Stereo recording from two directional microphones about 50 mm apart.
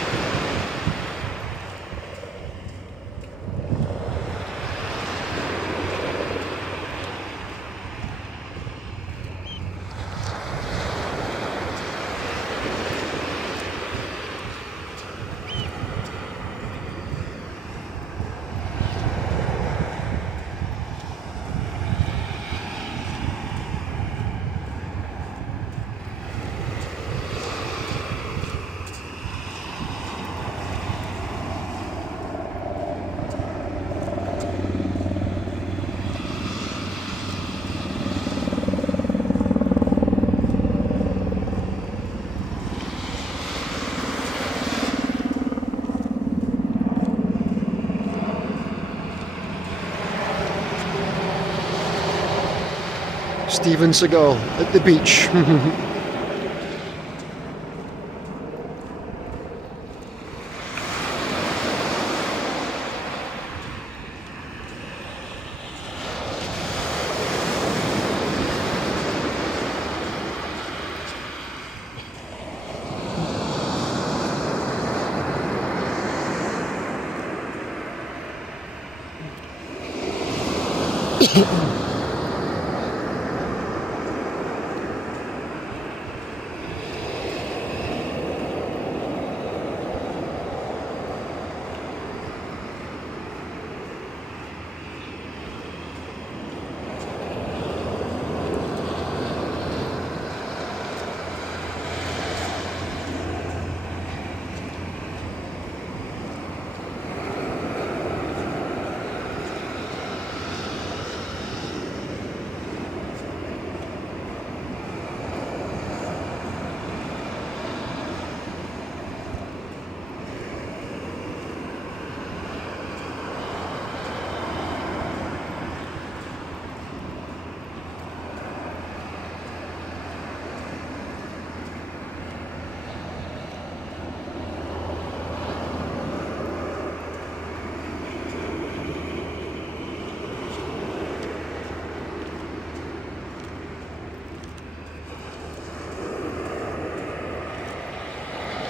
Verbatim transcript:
Steven Seagal at the beach.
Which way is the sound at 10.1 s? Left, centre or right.
Centre.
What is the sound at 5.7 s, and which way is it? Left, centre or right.
Vehicle, centre.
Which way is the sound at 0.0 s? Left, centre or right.
Centre.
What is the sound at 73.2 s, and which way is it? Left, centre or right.
Vehicle, centre.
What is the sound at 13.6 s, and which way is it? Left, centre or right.
Vehicle, centre.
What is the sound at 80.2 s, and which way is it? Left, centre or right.
Waves, left.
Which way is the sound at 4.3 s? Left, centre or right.
Centre.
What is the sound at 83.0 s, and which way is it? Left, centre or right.
Vehicle, centre.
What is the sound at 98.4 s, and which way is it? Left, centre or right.
Vehicle, centre.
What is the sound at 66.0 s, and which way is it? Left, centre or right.
Waves, centre.